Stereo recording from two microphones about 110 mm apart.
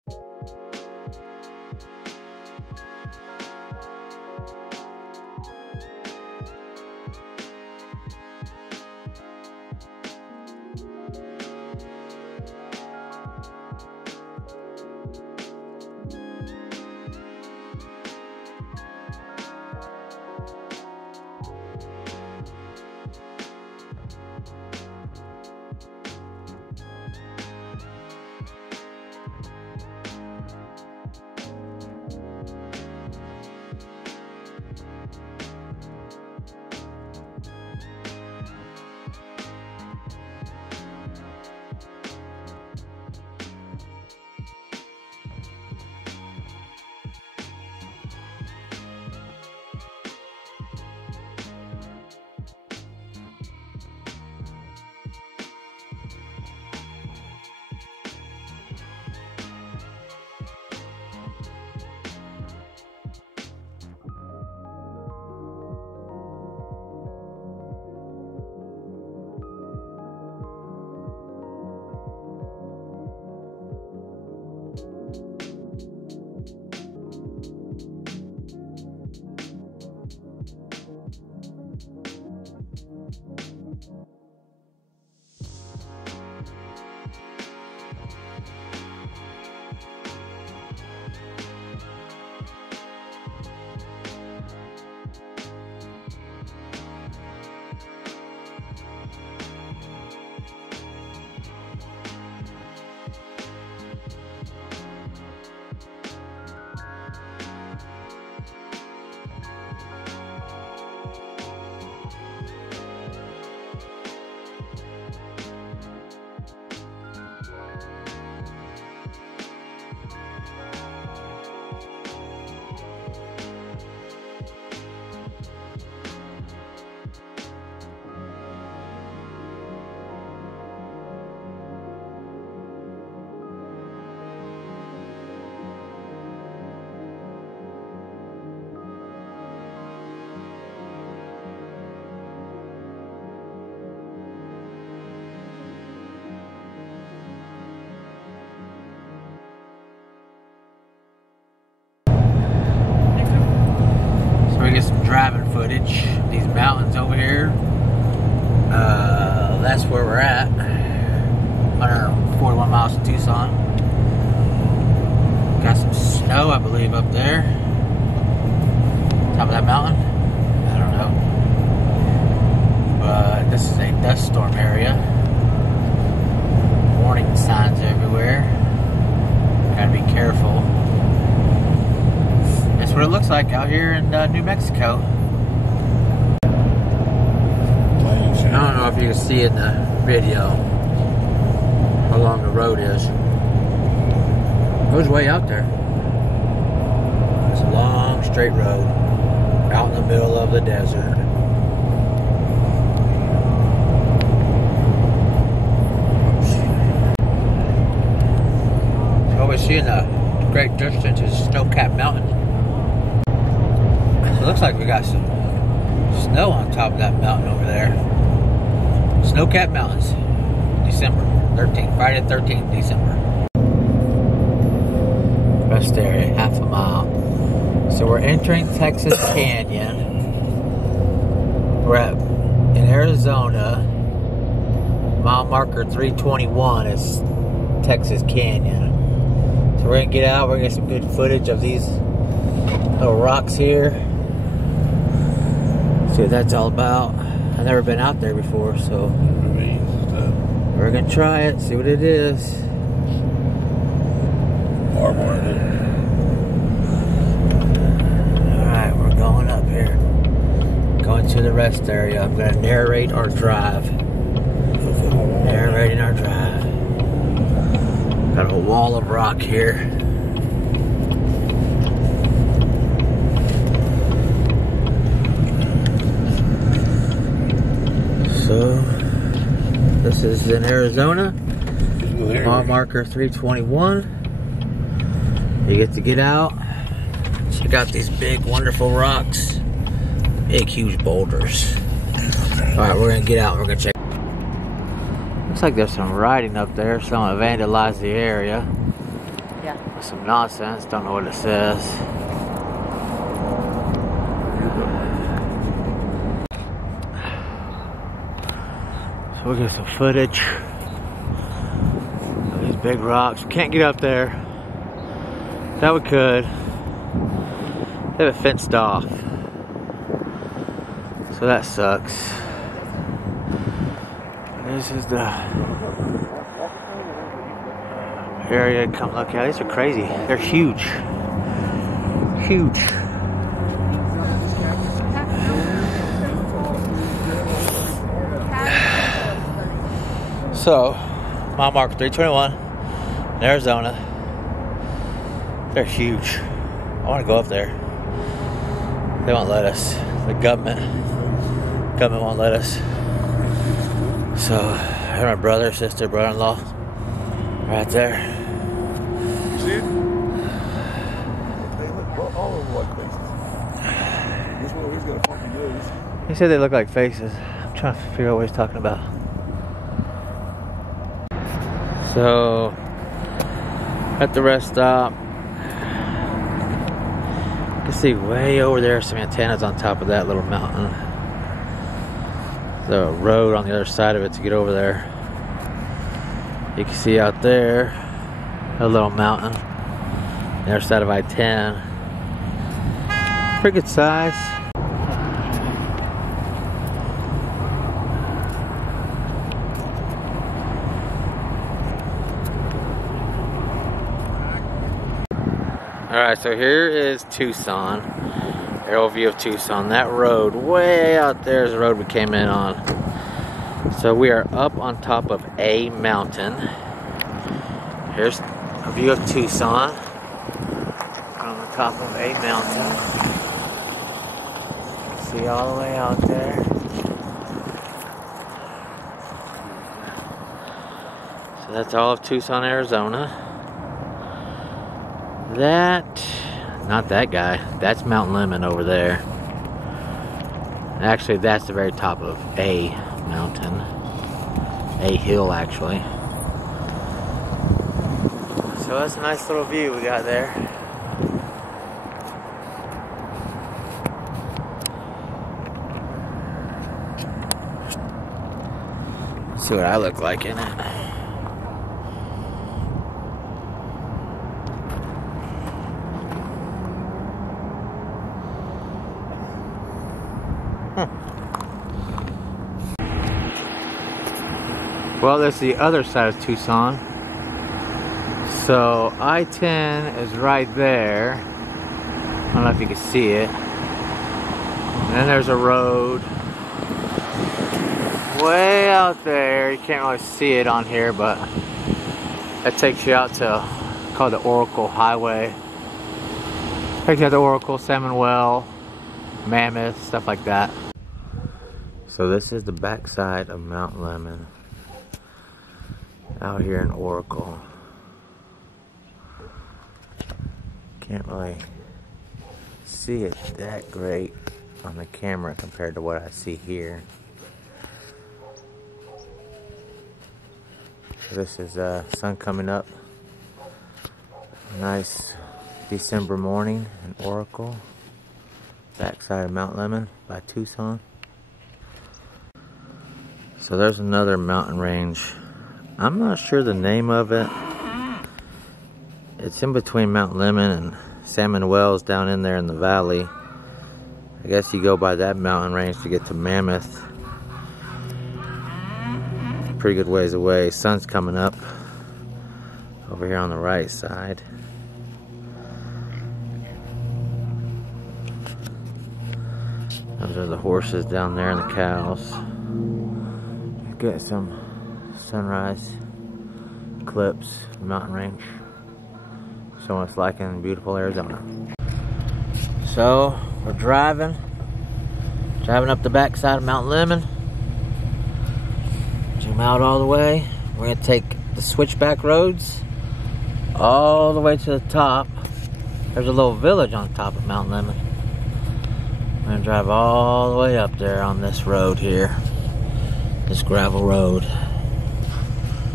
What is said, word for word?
Driving footage, these mountains over here, uh, that's where we're at. one hundred forty-one miles to Tucson. Got some snow, I believe, up there. Top of that mountain. I don't know. But this is a dust storm area. Warning signs everywhere. Gotta be careful. That's what it looks like out here in uh, New Mexico. I don't know if you can see in the video how long the road is. It goes way out there. It's a long straight road out in the middle of the desert. What we see in the great distance is snow-capped mountains. So it looks like we got some snow on top of that mountain over there. Snow-capped mountains, December thirteenth, Friday the thirteenth, December. Rest area, half a mile. So we're entering Texas Canyon. We're at, in Arizona. Mile marker three twenty-one is Texas Canyon. So we're gonna get out, we're gonna get some good footage of these little rocks here. See what that's all about. I've never been out there before, so we're gonna try it, see what it is. Alright, we're going up here. Going to the rest area. I'm gonna narrate our drive. Narrating our drive. Got a wall of rock here. So, this is in Arizona, mile marker three twenty-one. You get to get out, check out these big, wonderful rocks, big, huge boulders. All right, we're gonna get out. We're gonna check. Looks like there's some writing up there. Someone vandalized the area. Yeah. Some nonsense. Don't know what it says. We'll get some footage of these big rocks. We can't get up there. That we could. They have it fenced off. So that sucks. This is the area to come look at. These are crazy. They're huge. Huge. So, mile marker three twenty-one in Arizona. They're huge. I want to go up there. They won't let us. The government. Government won't let us. So, I have my brother, sister, brother-in-law right there. You see it? They look all over like faces. This one he's gonna fucking do. He said they look like faces. I'm trying to figure out what he's talking about. So, at the rest stop, you can see way over there some antennas on top of that little mountain. The road on the other side of it to get over there. You can see out there a little mountain, the other side of I ten. Pretty good size. Alright, so here is Tucson. Aerial view of Tucson. That road way out there is the road we came in on. So we are up on top of a mountain. Here's a view of Tucson. We're on the top of a mountain. You can see all the way out there. So that's all of Tucson, Arizona. That, not that guy, that's Mount Lemmon over there. Actually, that's the very top of a mountain. A hill, actually. So that's a nice little view we got there. Let's see what I look like in it. Well, that's the other side of Tucson. So I ten is right there. I don't know if you can see it. And then there's a road way out there. You can't really see it on here, but that takes you out to called the Oracle Highway. Takes you out to Oracle, Salmon Well, Mammoth, stuff like that. So this is the backside of Mount Lemmon. Out here in Oracle. Can't really see it that great on the camera compared to what I see here. This is uh, sun coming up. Nice December morning in Oracle. Backside of Mount Lemmon by Tucson. So there's another mountain range. I'm not sure the name of it. It's in between Mount Lemmon and Salmon Wells down in there in the valley. I guess you go by that mountain range to get to Mammoth. Pretty good ways away. Sun's coming up over here on the right side. Those are the horses down there and the cows. Get some sunrise clips, mountain range. So much like in beautiful Arizona. So we're driving, driving up the backside of Mount Lemmon. Zoom out all the way. We're gonna take the switchback roads all the way to the top. There's a little village on top of Mount Lemmon. We're gonna drive all the way up there on this road here, this gravel road.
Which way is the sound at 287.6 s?
15° right (ahead or behind).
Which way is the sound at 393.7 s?
15° left (ahead or behind).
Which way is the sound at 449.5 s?
15° left (ahead or behind).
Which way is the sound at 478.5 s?
15° left (ahead or behind).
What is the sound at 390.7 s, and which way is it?
Speech, 10° left (ahead or behind).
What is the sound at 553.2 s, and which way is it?
Speech, 15° left (ahead or behind).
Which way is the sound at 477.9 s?
20° right (ahead or behind).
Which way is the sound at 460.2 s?
5° left (ahead or behind).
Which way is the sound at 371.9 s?
15° left (ahead or behind).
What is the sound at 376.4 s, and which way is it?
Vehicle, 15° left (ahead or behind).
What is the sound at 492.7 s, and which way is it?
Speech, 20° left (ahead or behind).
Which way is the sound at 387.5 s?
15° left (ahead or behind).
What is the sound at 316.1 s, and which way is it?
Speech, 10° left (ahead or behind).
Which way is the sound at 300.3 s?
15° left (ahead or behind).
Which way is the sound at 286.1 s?
25° left (ahead or behind).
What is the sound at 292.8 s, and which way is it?
Speech, 20° right (ahead or behind).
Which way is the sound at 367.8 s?
15° right (ahead or behind).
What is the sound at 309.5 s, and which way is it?
Speech, 15° left (ahead or behind).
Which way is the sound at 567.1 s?
15° left (ahead or behind).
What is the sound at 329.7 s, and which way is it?
Speech, 10° left (ahead or behind).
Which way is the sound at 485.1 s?
20° left (ahead or behind).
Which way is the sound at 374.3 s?
15° left (ahead or behind).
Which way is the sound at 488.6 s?
10° left (ahead or behind).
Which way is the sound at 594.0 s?
15° left (ahead or behind).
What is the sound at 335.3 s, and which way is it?
Vehicle, 20° right (ahead or behind).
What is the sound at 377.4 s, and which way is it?
Vehicle, 75° left (ahead or behind).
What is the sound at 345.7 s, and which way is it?
Speech, 10° left (ahead or behind).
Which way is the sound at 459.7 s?
20° right (ahead or behind).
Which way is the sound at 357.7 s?
15° right (ahead or behind).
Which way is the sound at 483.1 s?
5° left (ahead or behind).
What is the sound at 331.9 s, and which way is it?
Vehicle, 15° right (ahead or behind).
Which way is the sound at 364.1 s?
25° right (ahead or behind).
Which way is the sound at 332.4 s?
20° right (ahead or behind).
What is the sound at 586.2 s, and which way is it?
Speech, 10° left (ahead or behind).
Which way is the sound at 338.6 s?
5° left (ahead or behind).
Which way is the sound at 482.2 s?
20° right (ahead or behind).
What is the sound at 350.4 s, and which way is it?
A man's voice, centre (ahead or behind).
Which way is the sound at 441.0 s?
10° left (ahead or behind).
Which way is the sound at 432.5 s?
Centre (ahead or behind).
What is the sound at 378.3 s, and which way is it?
Speech, 15° left (ahead or behind).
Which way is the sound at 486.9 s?
20° right (ahead or behind).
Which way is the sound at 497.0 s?
20° left (ahead or behind).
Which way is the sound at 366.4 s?
5° left (ahead or behind).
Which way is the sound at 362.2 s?
10° left (ahead or behind).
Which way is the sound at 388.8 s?
Centre (ahead or behind).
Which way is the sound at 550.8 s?
20° left (ahead or behind).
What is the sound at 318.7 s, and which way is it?
Speech, centre (ahead or behind).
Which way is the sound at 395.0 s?
15° left (ahead or behind).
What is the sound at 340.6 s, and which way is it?
Speech, 15° left (ahead or behind).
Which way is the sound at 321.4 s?
10° left (ahead or behind).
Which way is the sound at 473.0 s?
15° right (ahead or behind).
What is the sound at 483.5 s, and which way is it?
Vehicle, 20° right (ahead or behind).